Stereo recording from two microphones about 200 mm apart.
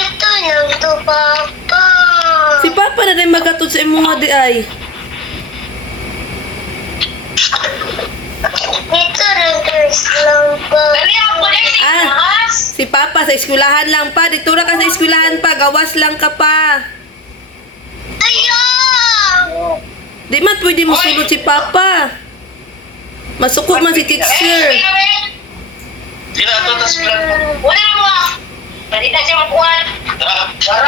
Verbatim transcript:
Ito lang to, Papa. Si Papa na rin magatod sa imuha di ay. Ito lang lang pa. Ah, si Papa sa eskwelahan lang pa. Dito na ka sa eskwelahan pa. Gawas lang ka pa. Ayaw! Di man pwede mo sulod si Papa. Masuko man si teacher. Di na ito, tas vlog mo. Wala mo! Pwede na siya makuhan. Tara!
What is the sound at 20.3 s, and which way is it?
Speech, 25° left (ahead or behind).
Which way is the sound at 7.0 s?
Centre (ahead or behind).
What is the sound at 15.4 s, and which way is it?
Speech, 25° left (ahead or behind).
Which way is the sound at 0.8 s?
20° left (ahead or behind).